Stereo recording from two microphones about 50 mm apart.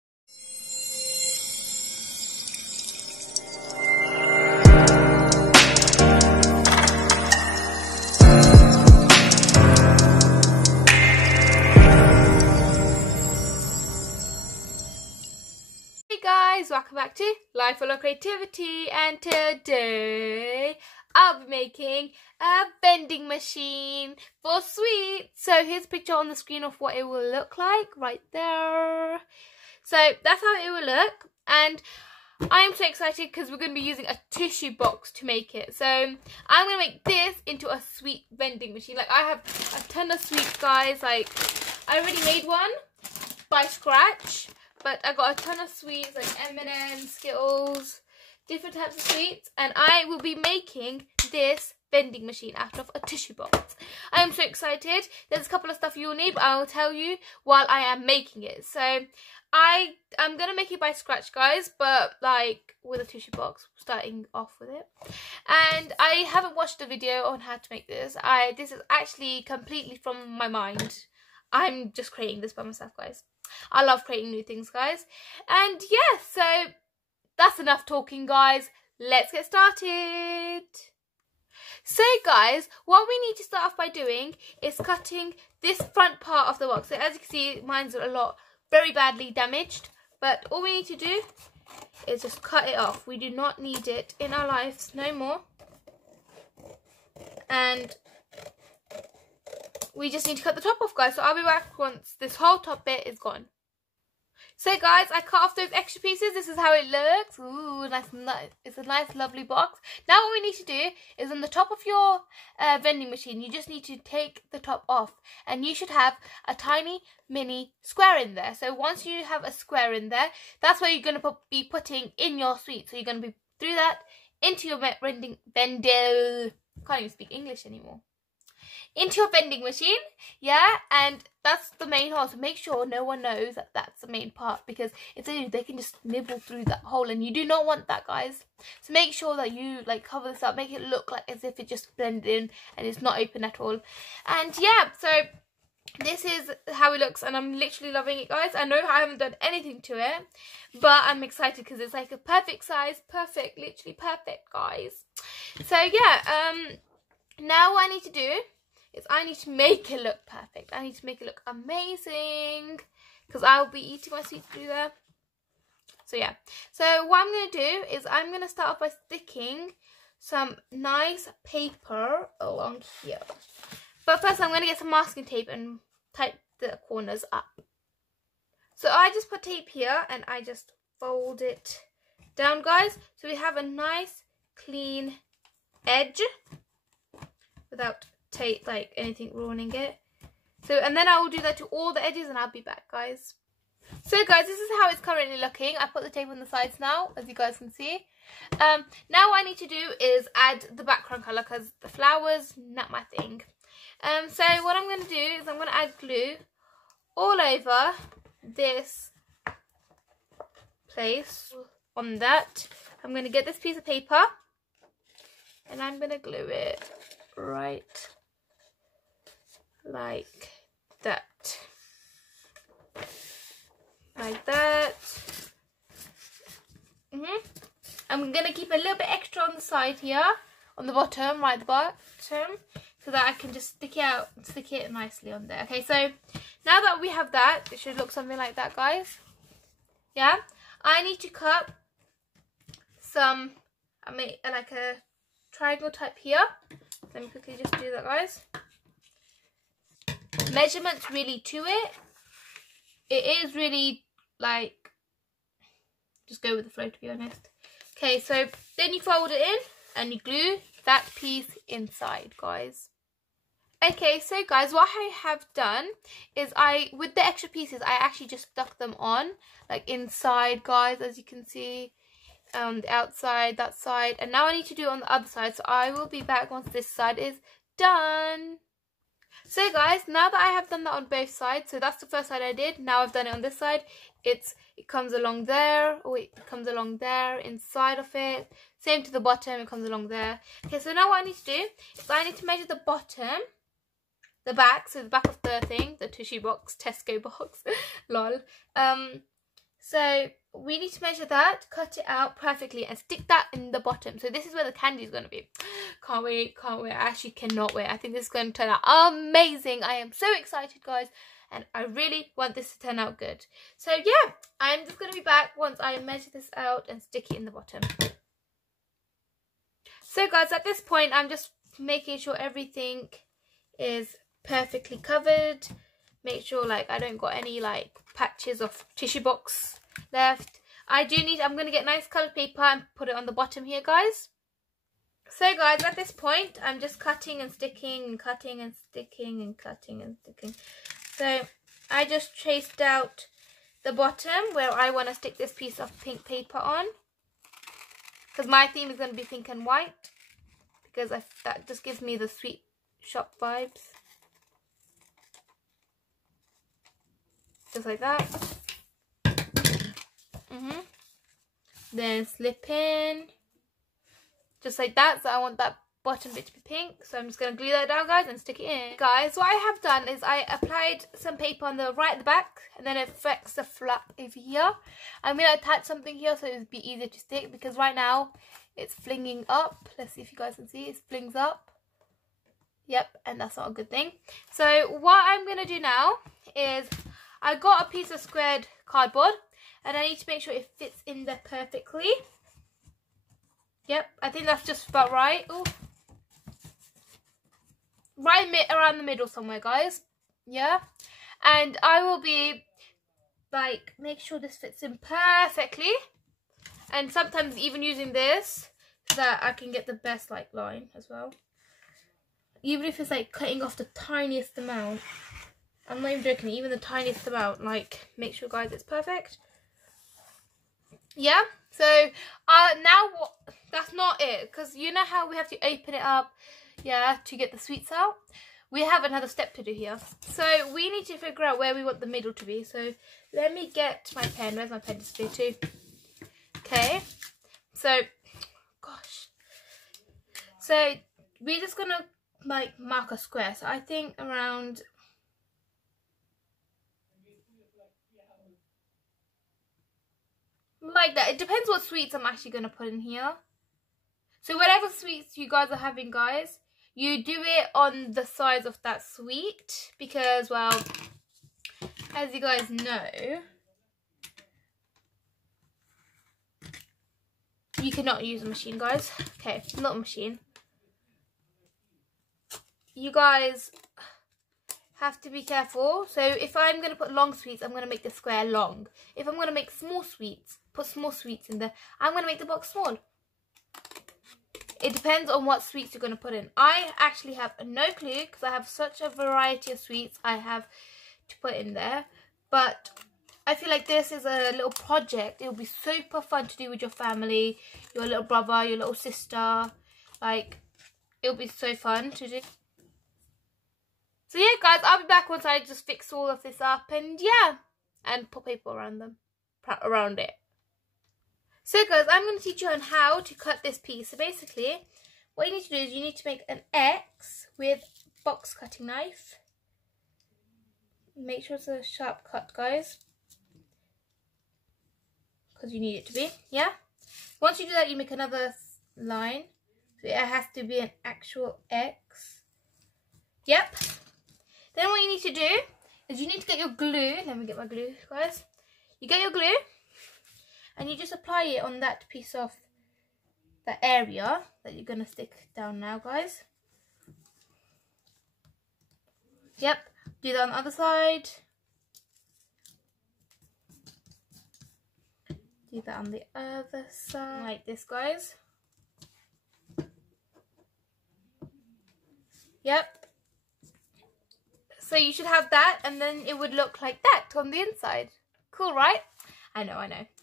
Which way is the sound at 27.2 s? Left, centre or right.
Left.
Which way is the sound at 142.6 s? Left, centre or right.
Left.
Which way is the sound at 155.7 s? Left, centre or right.
Centre.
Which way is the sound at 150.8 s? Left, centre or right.
Left.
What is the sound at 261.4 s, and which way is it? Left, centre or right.
A woman's voice, centre.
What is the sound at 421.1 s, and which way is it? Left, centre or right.
A woman's voice, centre.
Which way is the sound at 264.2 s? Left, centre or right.
Centre.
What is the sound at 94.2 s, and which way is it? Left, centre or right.
A woman's voice, left.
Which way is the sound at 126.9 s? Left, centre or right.
Left.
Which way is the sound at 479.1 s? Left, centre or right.
Left.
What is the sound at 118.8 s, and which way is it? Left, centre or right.
A woman's voice, left.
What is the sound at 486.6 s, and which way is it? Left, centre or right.
Speech, centre.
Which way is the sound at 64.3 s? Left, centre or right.
Left.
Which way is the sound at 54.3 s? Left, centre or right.
Left.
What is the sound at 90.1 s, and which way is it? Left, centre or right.
Speech, left.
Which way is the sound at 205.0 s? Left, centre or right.
Left.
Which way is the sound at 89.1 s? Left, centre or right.
Centre.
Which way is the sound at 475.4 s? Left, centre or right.
Left.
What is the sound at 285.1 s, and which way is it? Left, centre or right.
A woman's voice, left.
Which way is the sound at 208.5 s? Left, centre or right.
Left.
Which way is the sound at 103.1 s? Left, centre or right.
Centre.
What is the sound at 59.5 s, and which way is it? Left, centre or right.
A woman's voice, left.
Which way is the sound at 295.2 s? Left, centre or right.
Centre.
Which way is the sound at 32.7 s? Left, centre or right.
Left.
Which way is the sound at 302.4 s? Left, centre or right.
Right.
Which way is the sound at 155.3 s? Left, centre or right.
Centre.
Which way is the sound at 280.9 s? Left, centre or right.
Centre.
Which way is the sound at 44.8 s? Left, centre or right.
Centre.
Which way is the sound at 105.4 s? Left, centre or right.
Centre.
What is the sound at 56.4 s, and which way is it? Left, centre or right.
A woman's voice, left.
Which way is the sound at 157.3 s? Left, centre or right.
Left.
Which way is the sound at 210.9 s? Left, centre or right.
Left.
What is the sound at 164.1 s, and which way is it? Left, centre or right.
Speech, left.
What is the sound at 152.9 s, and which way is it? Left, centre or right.
A woman's voice, left.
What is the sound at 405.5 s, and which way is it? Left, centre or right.
A woman's voice, left.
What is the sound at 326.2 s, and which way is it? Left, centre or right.
A woman's voice, centre.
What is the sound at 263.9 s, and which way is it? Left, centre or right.
A woman's voice, left.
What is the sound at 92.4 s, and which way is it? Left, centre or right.
Speech, left.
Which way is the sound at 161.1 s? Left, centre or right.
Left.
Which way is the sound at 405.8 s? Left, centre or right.
Centre.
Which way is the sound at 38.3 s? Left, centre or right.
Left.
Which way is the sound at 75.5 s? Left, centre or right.
Left.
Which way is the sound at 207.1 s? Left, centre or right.
Left.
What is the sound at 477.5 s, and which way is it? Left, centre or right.
Speech, left.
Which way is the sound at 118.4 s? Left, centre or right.
Left.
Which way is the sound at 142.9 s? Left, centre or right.
Left.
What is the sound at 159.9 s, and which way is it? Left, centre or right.
A woman's voice, left.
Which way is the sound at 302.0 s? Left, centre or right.
Right.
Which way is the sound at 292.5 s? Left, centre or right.
Left.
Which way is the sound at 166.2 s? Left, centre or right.
Left.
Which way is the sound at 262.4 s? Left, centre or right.
Left.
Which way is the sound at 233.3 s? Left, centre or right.
Centre.